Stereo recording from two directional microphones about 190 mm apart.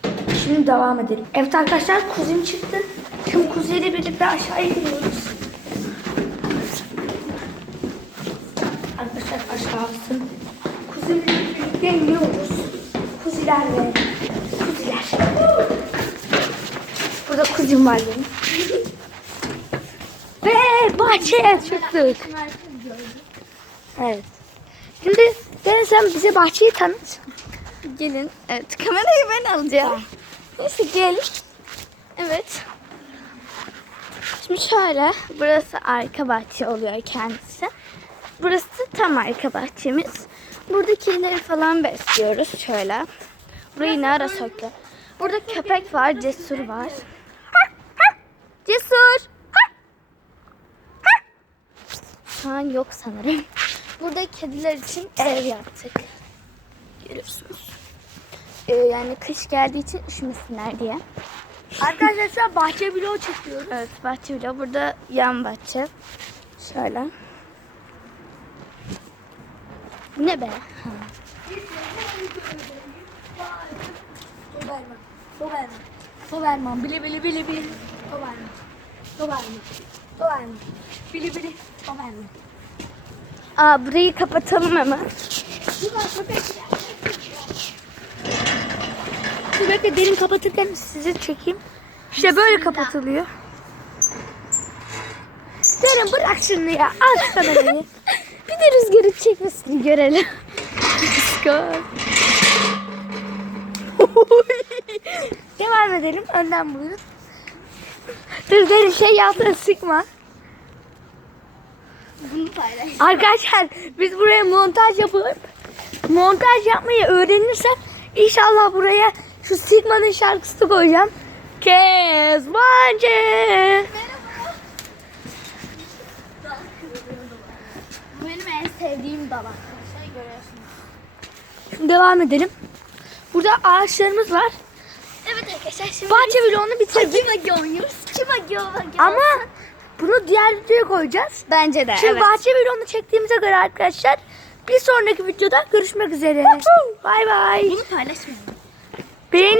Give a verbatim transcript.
Şimdi devam edelim. Evet arkadaşlar, kuzim çıktı. Şimdi kuzeyle birlikte aşağıya gidiyoruz. Arkadaşlar aşağısı. Kuzeyle birlikte iniyoruz. Kuzilerle. Kuziler. Burada kuzim var benim. Ve bahçeye çıktık. Evet. Şimdi Deniz, sen bize bahçeyi tanıt. Gelin. Evet, kamerayı ben alacağım. Neyse gel. Evet. Şimdi şöyle, burası arka bahçe oluyor kendisi. Burası tam arka bahçemiz. Burada kedileri falan besliyoruz şöyle. Burayı ne ara söktü. Burada köpek var, Cesur var. Cesur. Şu an yok sanırım. Burada kediler için ev yaptık. Görüyorsunuz. Ee, yani kış geldiği için üşümesinler diye. Arkadaşlar bahçe vlogu çekiyoruz. Evet, bahçe vlogu. Burada yan bahçe. Şöyle. Ne be? Ha. Doberman. Doberman. Doberman. Bili bili bili bili. Doberman. Doberman. Doberman. Bili bili. Doberman. Aa, burayı kapatalım hemen. Bekle, benim kapatırken sizi çekeyim. İşte böyle kapatılıyor. Derin bırak şunu ya. Al kamerayı. Bir de rüzgarı çekmesini görelim. Devam edelim. Önden buyur. Rüzgarı şey yaptın, sıkma. Bunu paylaş. Arkadaşlar biz buraya montaj yapıp montaj yapmayı öğrenirsem inşallah buraya şu Sigma'nın şarkısını koyacağım. Kezbancı. Merhaba. Bu benim en sevdiğim dal arkadaşlar, görüyorsunuz. Şimdi devam edelim. Burada ağaçlarımız var. Evet arkadaşlar, şimdi bahçe vlogunu bitirdik. Kime oynuyoruz? Kime Ama bunu diğer videoya koyacağız. Bence de. Şimdi evet. Bahçe vlogunu çektiğimize göre arkadaşlar bir sonraki videoda görüşmek üzere. Bay bay. Bunu paylaşmayalım. Beğeni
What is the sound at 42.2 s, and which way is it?
Speech, 35° left (ahead or behind).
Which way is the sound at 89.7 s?
40° left (ahead or behind).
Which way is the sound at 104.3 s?
5° left (ahead or behind).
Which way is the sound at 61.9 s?
10° left (ahead or behind).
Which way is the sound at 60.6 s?
Centre (ahead or behind).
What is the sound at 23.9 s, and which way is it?
Speech, 10° left (ahead or behind).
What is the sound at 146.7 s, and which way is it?
Speech, 15° right (ahead or behind).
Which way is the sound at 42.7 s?
Centre (ahead or behind).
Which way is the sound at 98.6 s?
55° left (ahead or behind).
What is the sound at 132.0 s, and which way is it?
A woman's voice, 10° left (ahead or behind).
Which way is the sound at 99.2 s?
15° left (ahead or behind).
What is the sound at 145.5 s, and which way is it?
A woman's voice, 20° left (ahead or behind).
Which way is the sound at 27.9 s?
15° left (ahead or behind).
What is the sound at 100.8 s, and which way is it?
Sewing machine, centre (ahead or behind).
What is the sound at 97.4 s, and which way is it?
Speech, 35° left (ahead or behind).